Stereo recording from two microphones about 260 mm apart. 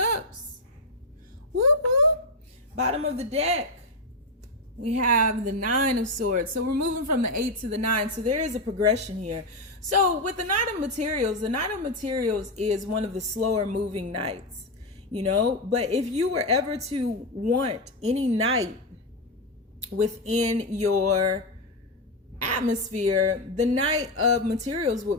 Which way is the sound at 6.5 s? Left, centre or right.
Right.